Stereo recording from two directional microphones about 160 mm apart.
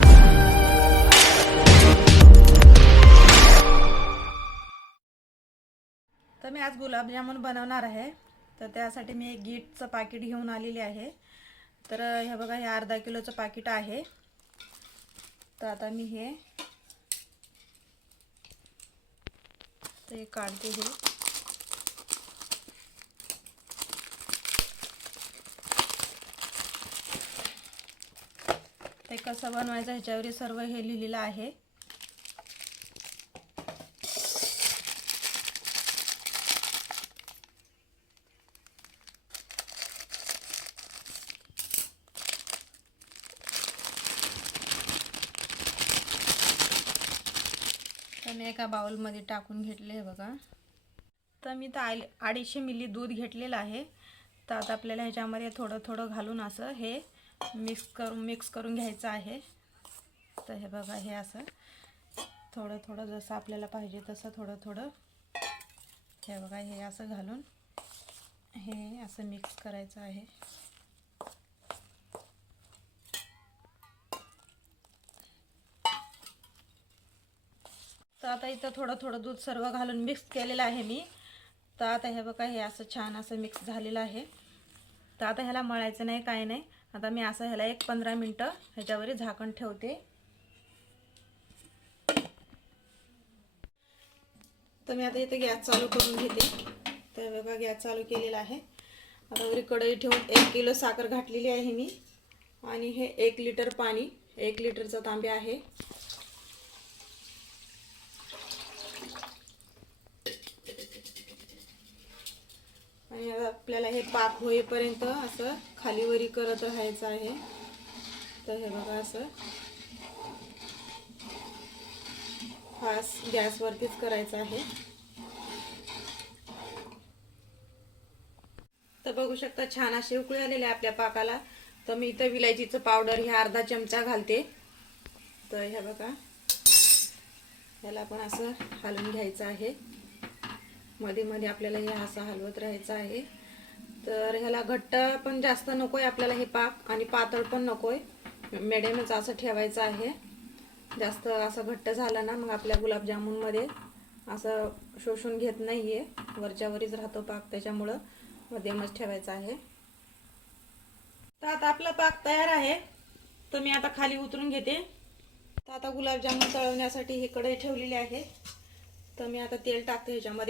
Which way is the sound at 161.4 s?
35° left (ahead or behind).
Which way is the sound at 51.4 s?
5° right (ahead or behind).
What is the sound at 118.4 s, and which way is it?
Speech, 35° left (ahead or behind).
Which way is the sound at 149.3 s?
25° left (ahead or behind).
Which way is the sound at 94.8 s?
40° left (ahead or behind).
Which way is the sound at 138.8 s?
30° left (ahead or behind).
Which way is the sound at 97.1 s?
40° left (ahead or behind).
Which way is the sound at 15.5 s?
20° right (ahead or behind).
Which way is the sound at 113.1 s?
30° left (ahead or behind).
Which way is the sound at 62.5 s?
15° right (ahead or behind).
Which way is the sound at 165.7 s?
25° left (ahead or behind).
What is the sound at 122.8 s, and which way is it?
Speech, 35° left (ahead or behind).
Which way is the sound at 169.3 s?
30° left (ahead or behind).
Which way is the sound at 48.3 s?
5° right (ahead or behind).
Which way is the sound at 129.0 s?
30° left (ahead or behind).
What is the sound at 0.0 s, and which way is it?
Music, 10° right (ahead or behind).